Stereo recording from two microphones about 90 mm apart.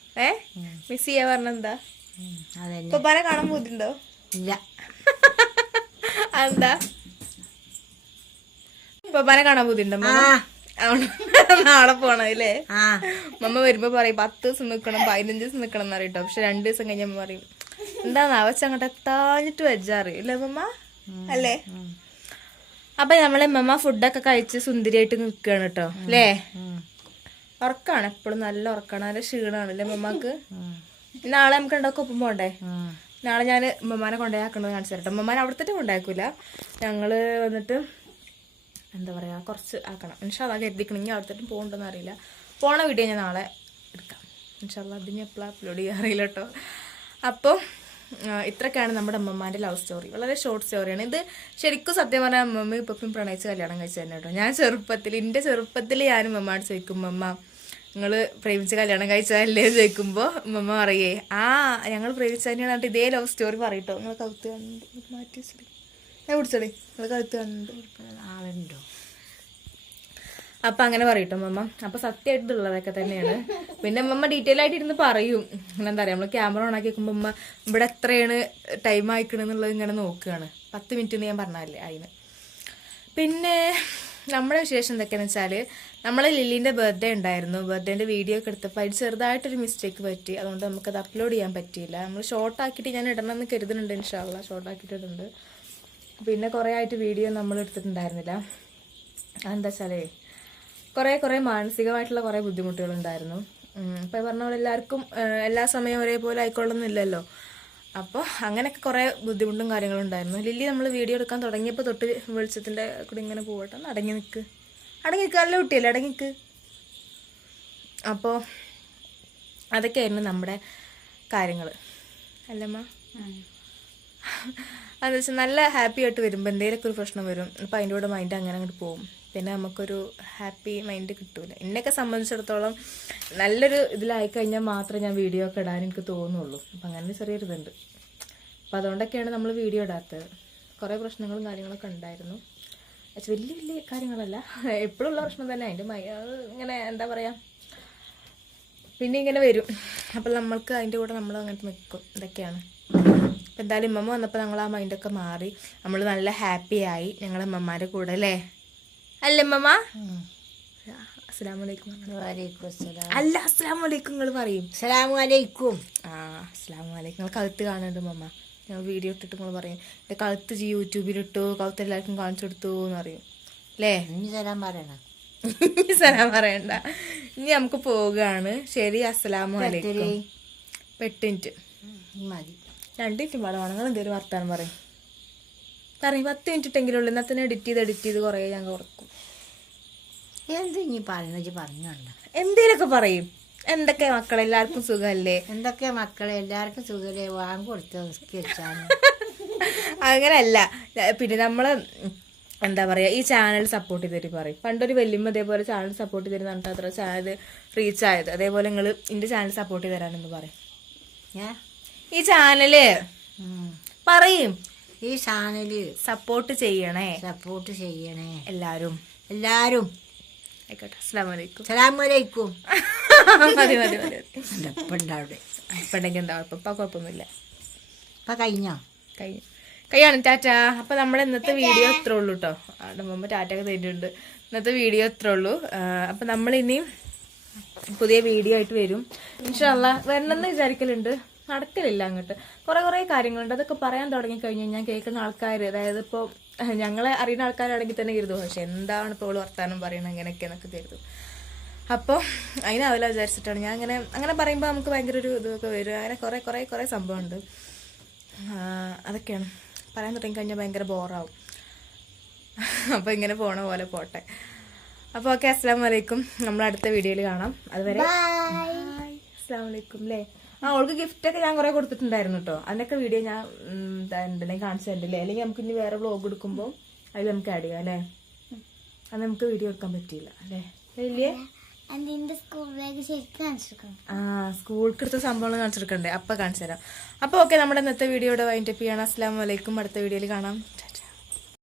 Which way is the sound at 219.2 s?
45° left (ahead or behind).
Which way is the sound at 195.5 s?
40° left (ahead or behind).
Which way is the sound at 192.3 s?
20° right (ahead or behind).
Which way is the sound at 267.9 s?
40° right (ahead or behind).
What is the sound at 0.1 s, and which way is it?
Speech, 10° right (ahead or behind).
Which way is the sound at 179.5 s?
10° right (ahead or behind).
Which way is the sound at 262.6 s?
20° left (ahead or behind).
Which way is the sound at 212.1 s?
20° right (ahead or behind).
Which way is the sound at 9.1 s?
15° right (ahead or behind).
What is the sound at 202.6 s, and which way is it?
A woman's voice, 10° right (ahead or behind).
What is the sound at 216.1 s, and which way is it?
A woman's voice, 10° right (ahead or behind).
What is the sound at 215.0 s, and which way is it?
A woman's voice, 30° left (ahead or behind).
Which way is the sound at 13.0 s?
5° right (ahead or behind).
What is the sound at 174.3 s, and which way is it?
A woman's voice, 35° left (ahead or behind).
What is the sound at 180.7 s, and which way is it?
Speech, 5° right (ahead or behind).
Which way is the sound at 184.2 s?
25° right (ahead or behind).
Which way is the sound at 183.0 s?
10° right (ahead or behind).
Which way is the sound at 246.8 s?
15° left (ahead or behind).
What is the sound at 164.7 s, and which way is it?
A woman's voice, 40° left (ahead or behind).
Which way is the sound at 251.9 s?
15° left (ahead or behind).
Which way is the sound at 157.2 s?
Centre (ahead or behind).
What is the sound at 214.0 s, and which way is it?
A woman's voice, 5° right (ahead or behind).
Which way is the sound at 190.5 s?
30° left (ahead or behind).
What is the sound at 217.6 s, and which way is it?
A woman's voice, 35° left (ahead or behind).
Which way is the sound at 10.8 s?
15° right (ahead or behind).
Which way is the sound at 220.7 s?
10° right (ahead or behind).